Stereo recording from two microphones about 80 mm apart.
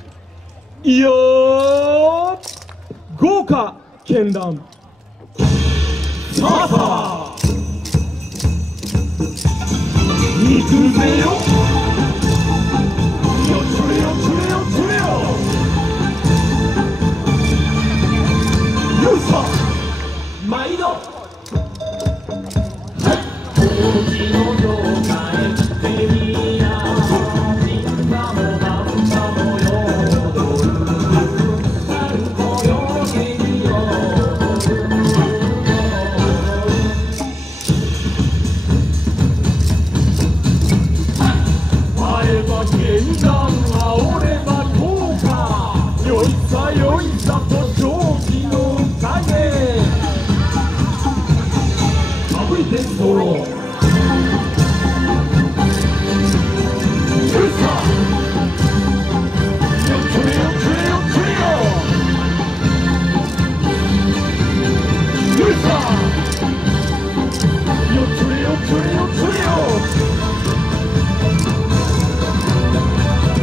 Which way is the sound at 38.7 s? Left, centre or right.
Right.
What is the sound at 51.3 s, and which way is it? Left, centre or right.
Music, right.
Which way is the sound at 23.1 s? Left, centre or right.
Centre.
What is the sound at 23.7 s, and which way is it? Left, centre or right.
Music, centre.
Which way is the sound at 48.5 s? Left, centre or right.
Right.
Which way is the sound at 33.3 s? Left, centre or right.
Right.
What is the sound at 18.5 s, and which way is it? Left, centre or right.
Music, right.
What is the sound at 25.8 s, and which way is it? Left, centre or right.
Music, right.